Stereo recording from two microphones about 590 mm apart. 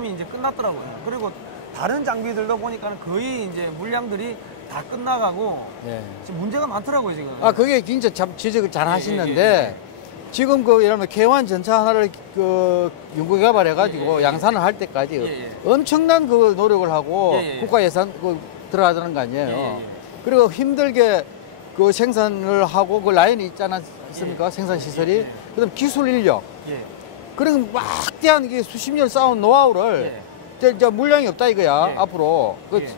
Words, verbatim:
이제 끝났더라고요. 그리고 다른 장비들도 보니까 거의 이제 물량들이 다 끝나가고 네. 지금 문제가 많더라고요 지금. 아 그게 진짜 참 지적을 잘 하시는데 예, 예, 예. 지금 그 예를 들면 케이 원 전차 하나를 그 연구 개발해가지고 예, 예, 양산을 할 때까지 예, 예. 엄청난 그 노력을 하고 예, 예. 국가 예산 그 들어가는 거 아니에요. 예, 예. 그리고 힘들게 그 생산을 하고 그 라인이 있지 않았습니까? 예. 생산 시설이. 예, 예. 그다음 기술 인력. 예. 그런 막대한 게 수십 년 쌓은 노하우를 예. 이제 물량이 없다 이거야 예. 앞으로 그 예.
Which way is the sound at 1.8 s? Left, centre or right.
Right.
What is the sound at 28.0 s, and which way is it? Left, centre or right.
Speech, left.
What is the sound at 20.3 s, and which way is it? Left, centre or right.
Speech, left.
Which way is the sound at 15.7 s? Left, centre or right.
Left.